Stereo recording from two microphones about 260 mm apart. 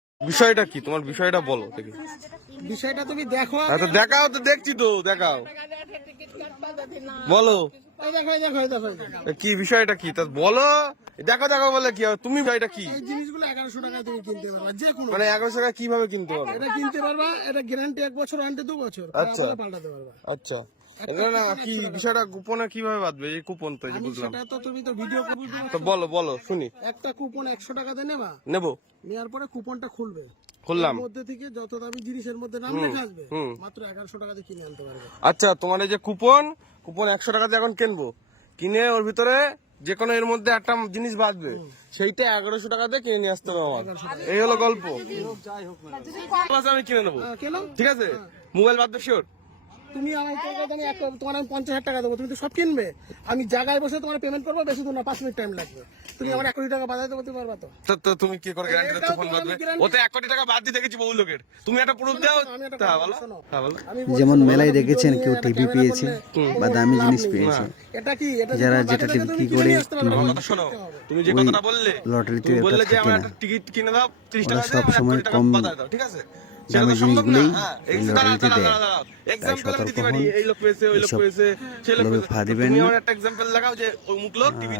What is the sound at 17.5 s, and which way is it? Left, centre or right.
Speech, right.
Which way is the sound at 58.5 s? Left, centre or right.
Centre.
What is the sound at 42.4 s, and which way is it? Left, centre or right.
Speech, centre.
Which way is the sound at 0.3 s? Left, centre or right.
Centre.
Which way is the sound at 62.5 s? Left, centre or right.
Centre.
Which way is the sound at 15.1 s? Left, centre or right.
Centre.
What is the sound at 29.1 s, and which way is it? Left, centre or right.
Speech, centre.